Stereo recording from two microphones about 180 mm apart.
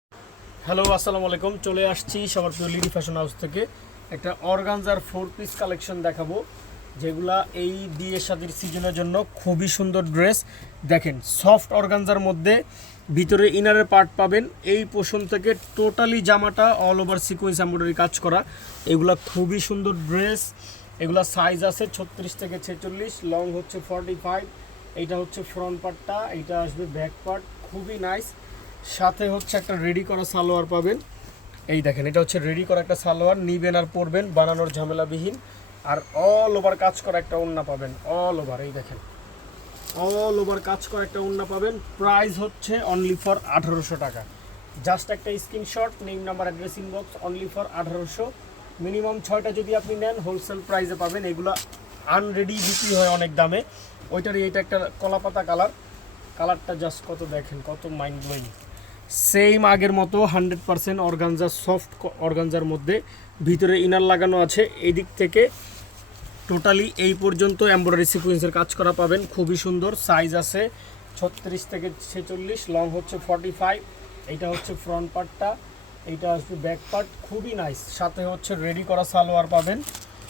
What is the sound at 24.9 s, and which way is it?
Speech, 10° left (ahead or behind).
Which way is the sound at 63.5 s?
75° left (ahead or behind).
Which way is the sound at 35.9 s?
15° left (ahead or behind).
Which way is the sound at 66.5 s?
75° left (ahead or behind).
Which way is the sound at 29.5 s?
75° left (ahead or behind).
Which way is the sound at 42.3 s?
35° left (ahead or behind).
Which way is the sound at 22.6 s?
15° left (ahead or behind).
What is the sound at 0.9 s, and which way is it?
Speech, 25° left (ahead or behind).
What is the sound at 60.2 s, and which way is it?
Speech, 55° left (ahead or behind).